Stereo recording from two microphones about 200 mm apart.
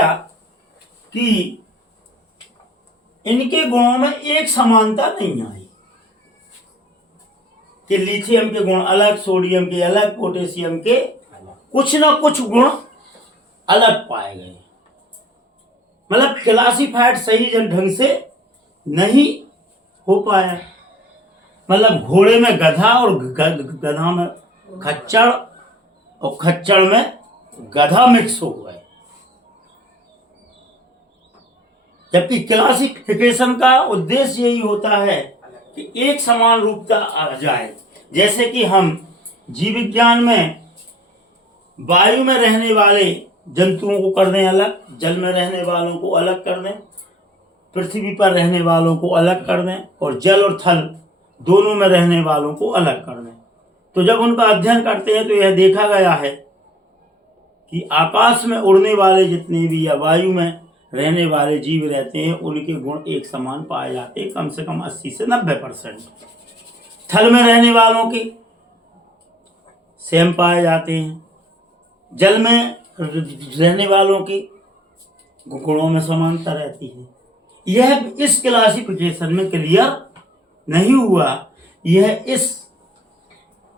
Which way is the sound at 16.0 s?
20° right (ahead or behind).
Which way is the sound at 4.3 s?
20° left (ahead or behind).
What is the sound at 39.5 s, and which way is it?
Speech, centre (ahead or behind).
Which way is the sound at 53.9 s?
10° right (ahead or behind).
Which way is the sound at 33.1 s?
Centre (ahead or behind).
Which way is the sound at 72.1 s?
15° right (ahead or behind).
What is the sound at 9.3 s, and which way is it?
Speech, 25° left (ahead or behind).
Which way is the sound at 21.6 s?
10° right (ahead or behind).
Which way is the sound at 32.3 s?
20° right (ahead or behind).